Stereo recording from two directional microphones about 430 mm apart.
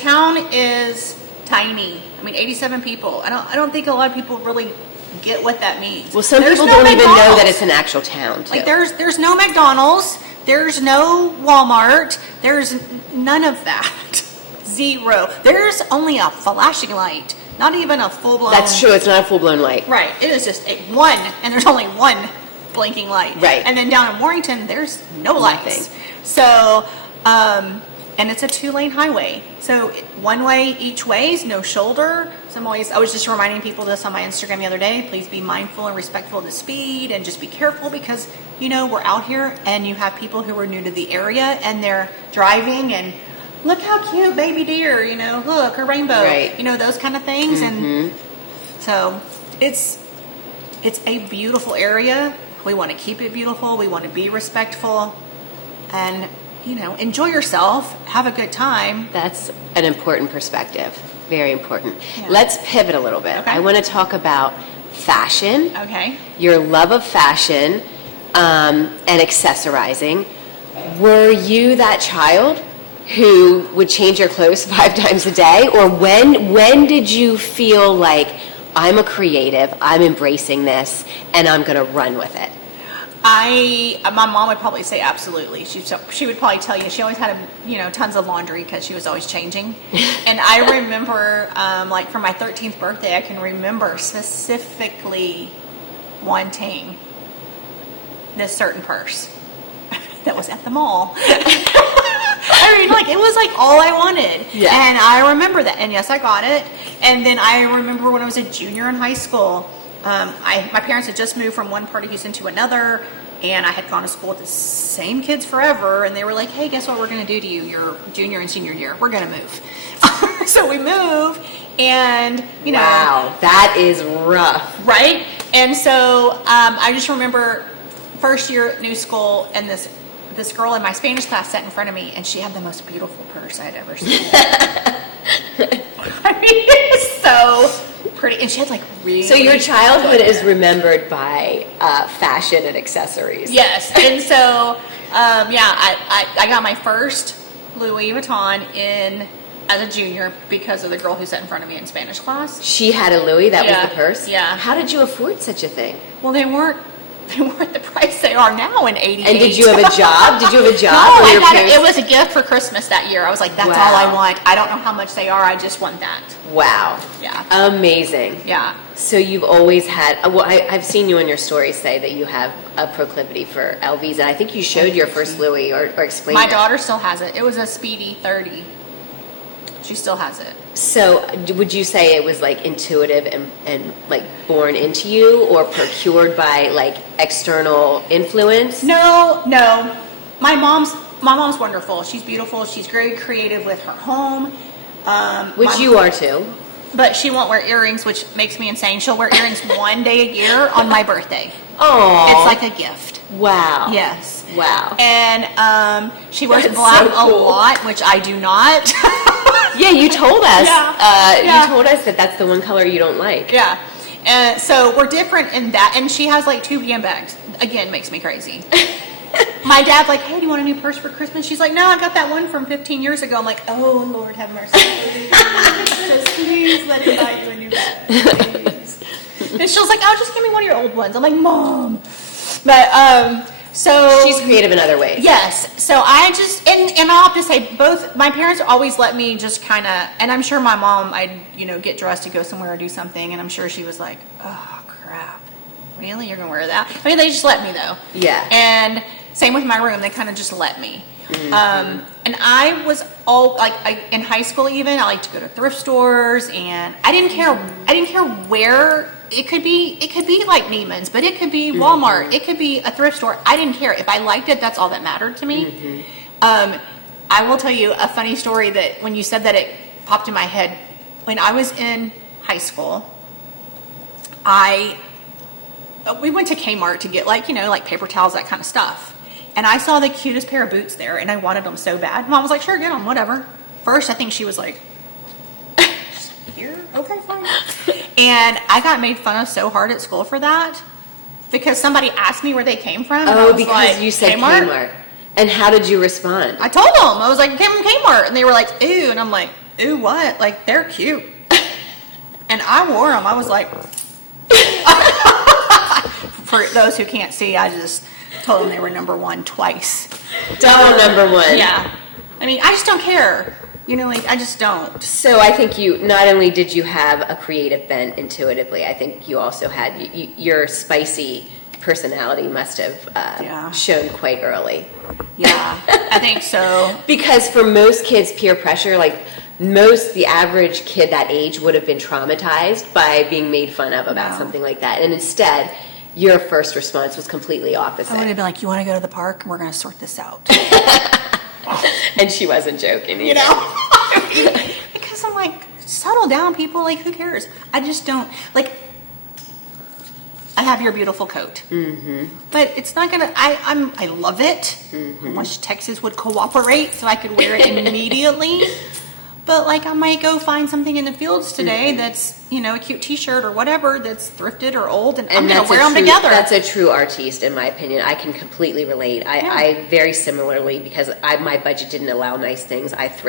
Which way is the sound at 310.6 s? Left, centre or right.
Left.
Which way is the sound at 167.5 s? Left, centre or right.
Left.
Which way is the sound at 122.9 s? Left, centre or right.
Left.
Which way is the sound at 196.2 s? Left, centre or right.
Left.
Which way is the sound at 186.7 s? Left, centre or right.
Left.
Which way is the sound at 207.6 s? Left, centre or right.
Right.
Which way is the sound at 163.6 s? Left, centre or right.
Right.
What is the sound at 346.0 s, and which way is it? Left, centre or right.
A woman's voice, right.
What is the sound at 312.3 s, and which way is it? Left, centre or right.
Speech, right.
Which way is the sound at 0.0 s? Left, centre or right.
Right.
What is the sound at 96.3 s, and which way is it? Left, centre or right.
A woman's voice, right.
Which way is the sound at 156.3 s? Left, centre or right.
Right.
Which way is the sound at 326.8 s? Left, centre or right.
Left.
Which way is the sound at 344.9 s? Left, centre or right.
Right.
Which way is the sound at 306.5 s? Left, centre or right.
Right.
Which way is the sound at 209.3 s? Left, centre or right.
Right.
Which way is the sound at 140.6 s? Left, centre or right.
Left.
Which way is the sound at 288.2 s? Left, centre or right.
Right.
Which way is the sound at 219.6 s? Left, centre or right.
Right.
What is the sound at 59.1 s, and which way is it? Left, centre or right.
A woman's voice, left.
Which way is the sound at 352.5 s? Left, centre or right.
Right.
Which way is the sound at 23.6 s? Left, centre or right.
Right.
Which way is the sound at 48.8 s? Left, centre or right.
Right.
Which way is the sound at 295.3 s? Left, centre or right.
Left.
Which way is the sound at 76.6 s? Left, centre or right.
Left.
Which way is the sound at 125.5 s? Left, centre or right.
Right.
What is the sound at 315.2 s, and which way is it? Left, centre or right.
A woman's voice, left.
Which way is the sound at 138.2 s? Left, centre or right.
Right.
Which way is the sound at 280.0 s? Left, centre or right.
Right.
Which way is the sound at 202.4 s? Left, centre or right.
Right.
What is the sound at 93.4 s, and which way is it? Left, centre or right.
A woman's voice, right.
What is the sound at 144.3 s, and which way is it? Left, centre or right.
A woman's voice, right.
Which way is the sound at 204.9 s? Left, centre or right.
Right.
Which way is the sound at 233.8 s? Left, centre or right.
Right.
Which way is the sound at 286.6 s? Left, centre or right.
Right.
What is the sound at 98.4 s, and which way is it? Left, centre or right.
A woman's voice, right.